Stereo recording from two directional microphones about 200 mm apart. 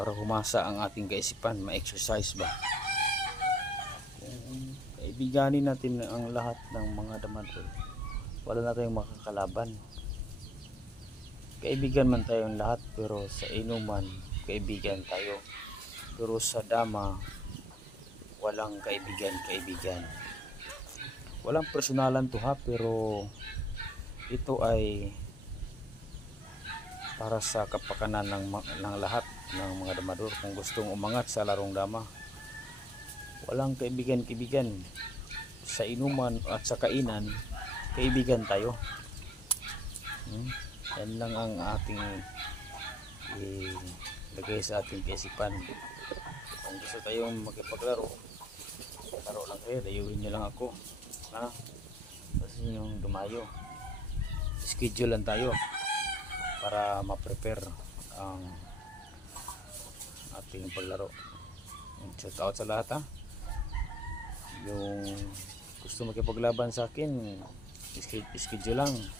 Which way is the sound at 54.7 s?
10° left (ahead or behind).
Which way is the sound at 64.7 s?
5° left (ahead or behind).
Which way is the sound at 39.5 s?
30° left (ahead or behind).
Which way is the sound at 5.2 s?
15° left (ahead or behind).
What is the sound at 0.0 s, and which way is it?
Speech, 5° left (ahead or behind).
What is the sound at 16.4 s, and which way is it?
Speech, 10° left (ahead or behind).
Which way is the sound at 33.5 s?
Centre (ahead or behind).